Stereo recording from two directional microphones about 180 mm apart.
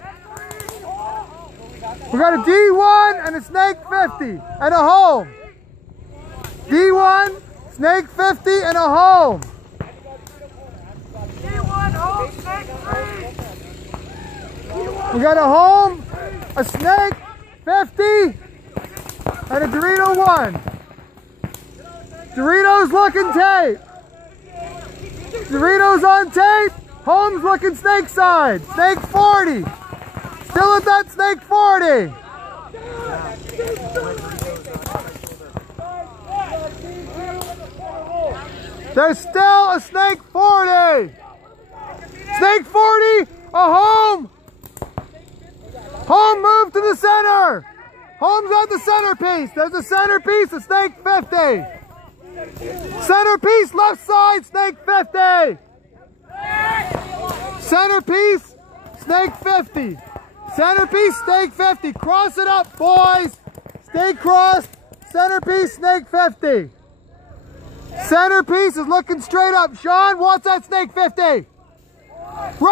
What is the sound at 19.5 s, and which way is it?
Speech, 15° right (ahead or behind).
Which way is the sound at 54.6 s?
40° left (ahead or behind).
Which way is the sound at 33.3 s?
45° right (ahead or behind).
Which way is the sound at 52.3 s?
40° right (ahead or behind).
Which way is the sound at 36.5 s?
45° right (ahead or behind).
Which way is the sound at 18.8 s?
55° right (ahead or behind).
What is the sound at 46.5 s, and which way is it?
Speech, 5° left (ahead or behind).